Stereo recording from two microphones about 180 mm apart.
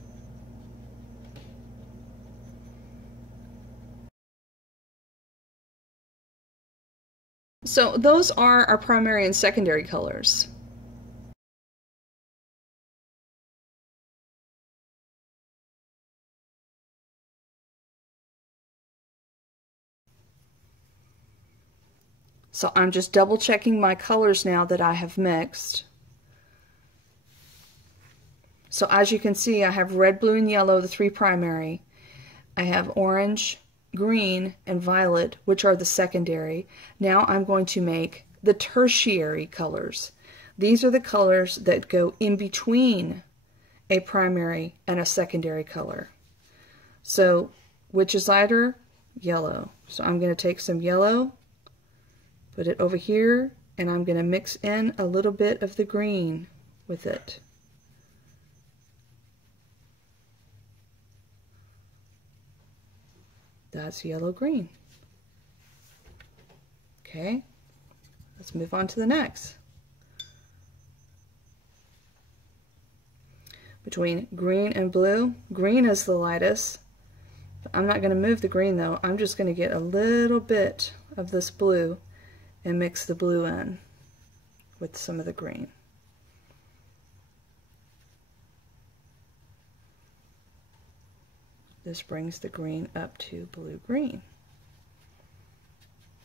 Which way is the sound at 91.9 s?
60° right (ahead or behind).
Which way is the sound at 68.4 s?
60° right (ahead or behind).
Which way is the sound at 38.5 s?
60° right (ahead or behind).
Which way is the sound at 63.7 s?
60° right (ahead or behind).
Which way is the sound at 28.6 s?
60° right (ahead or behind).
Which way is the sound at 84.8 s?
60° right (ahead or behind).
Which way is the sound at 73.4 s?
60° right (ahead or behind).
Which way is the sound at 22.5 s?
55° right (ahead or behind).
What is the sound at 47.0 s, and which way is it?
Speech, 60° right (ahead or behind).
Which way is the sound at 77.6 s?
65° right (ahead or behind).